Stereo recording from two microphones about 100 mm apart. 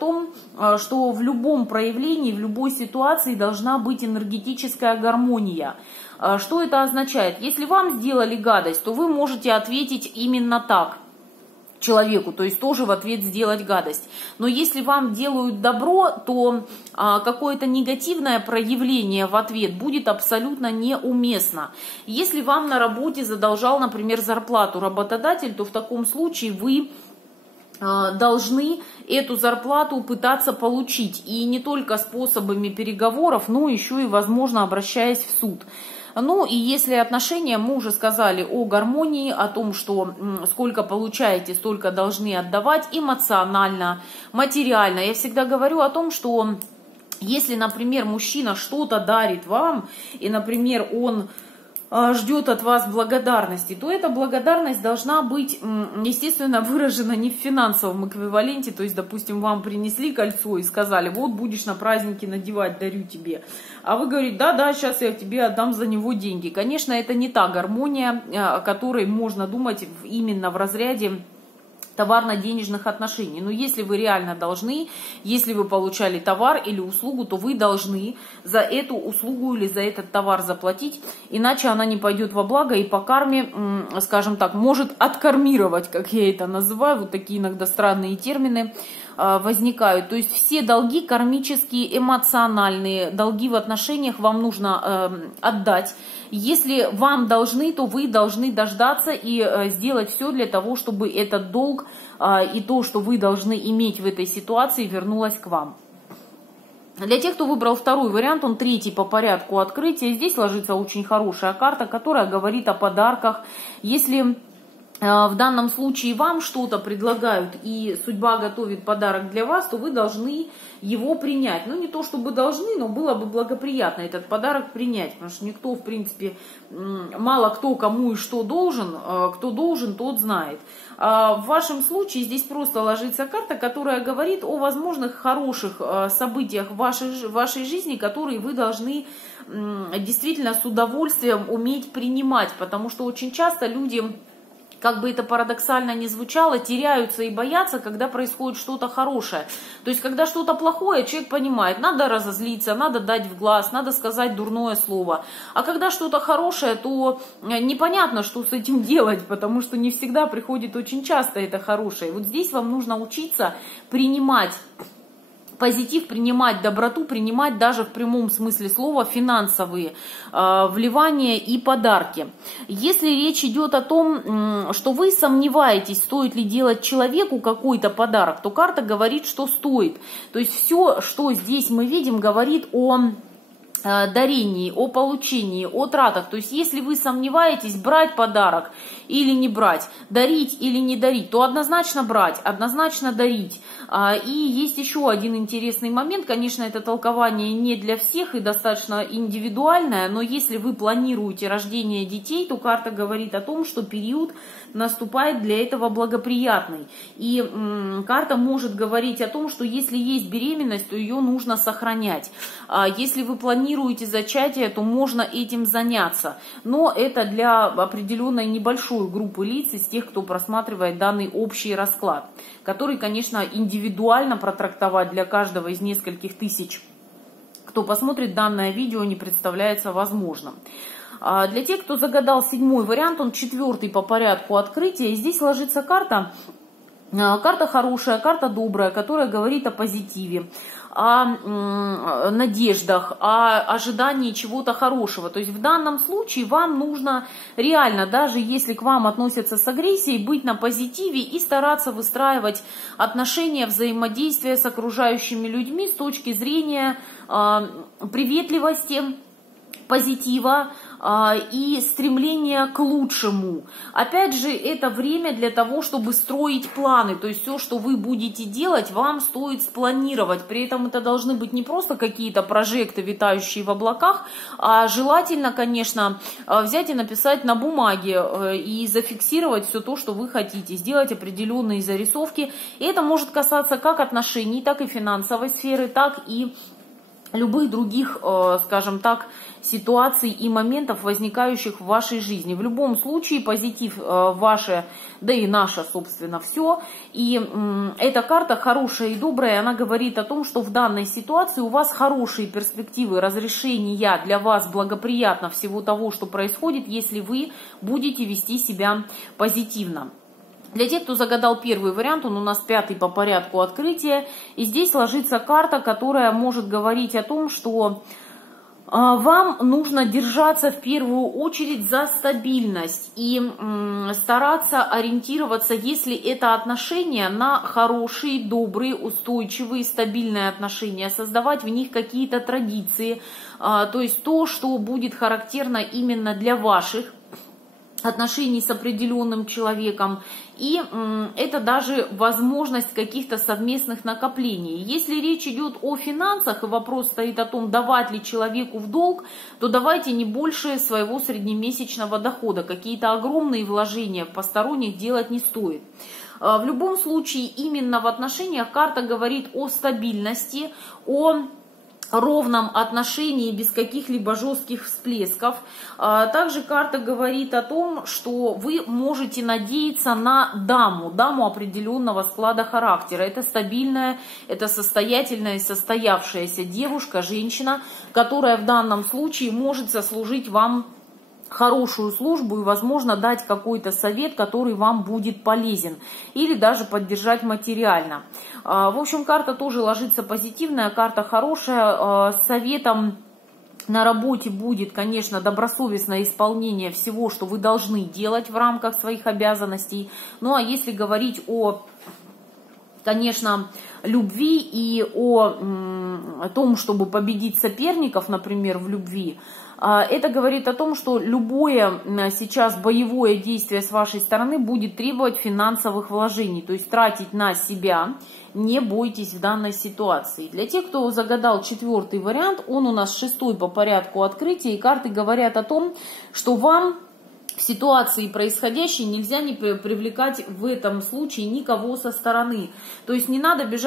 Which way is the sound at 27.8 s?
35° left (ahead or behind).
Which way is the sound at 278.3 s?
10° right (ahead or behind).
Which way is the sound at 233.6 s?
40° left (ahead or behind).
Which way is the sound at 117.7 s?
15° left (ahead or behind).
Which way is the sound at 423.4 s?
80° left.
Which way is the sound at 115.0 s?
20° left (ahead or behind).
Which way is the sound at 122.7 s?
15° left (ahead or behind).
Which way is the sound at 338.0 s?
25° left (ahead or behind).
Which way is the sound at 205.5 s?
10° left (ahead or behind).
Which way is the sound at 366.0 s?
Centre (ahead or behind).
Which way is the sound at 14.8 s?
15° right (ahead or behind).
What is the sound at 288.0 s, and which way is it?
A woman's voice, 15° left (ahead or behind).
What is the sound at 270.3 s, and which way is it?
Speech, 20° left (ahead or behind).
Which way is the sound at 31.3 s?
Centre (ahead or behind).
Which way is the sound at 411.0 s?
30° left (ahead or behind).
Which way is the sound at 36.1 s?
Centre (ahead or behind).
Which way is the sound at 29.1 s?
Centre (ahead or behind).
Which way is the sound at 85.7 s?
10° right (ahead or behind).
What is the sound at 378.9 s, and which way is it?
A woman's voice, 15° left (ahead or behind).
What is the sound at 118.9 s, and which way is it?
Speech, 5° left (ahead or behind).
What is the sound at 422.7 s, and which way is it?
A woman's voice, 60° left (ahead or behind).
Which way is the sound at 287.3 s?
35° left (ahead or behind).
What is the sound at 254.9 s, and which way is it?
A woman's voice, 15° left (ahead or behind).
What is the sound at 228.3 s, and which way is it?
A woman's voice, 20° left (ahead or behind).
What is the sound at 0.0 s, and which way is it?
A woman's voice, 25° left (ahead or behind).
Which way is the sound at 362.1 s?
Centre (ahead or behind).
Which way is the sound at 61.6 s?
5° left (ahead or behind).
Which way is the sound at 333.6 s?
Centre (ahead or behind).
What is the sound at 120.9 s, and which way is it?
A woman's voice, 20° left (ahead or behind).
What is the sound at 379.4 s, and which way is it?
A woman's voice, centre (ahead or behind).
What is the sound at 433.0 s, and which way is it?
Speech, 5° left (ahead or behind).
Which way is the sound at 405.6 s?
40° left (ahead or behind).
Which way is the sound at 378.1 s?
45° left (ahead or behind).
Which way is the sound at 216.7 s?
20° left (ahead or behind).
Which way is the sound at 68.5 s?
5° right (ahead or behind).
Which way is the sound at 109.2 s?
25° left (ahead or behind).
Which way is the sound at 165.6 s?
15° left (ahead or behind).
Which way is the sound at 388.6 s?
20° left (ahead or behind).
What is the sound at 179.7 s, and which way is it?
Speech, 10° left (ahead or behind).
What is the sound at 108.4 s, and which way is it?
Speech, 30° left (ahead or behind).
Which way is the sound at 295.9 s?
35° left (ahead or behind).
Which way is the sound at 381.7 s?
35° left (ahead or behind).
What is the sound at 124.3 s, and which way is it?
Speech, centre (ahead or behind).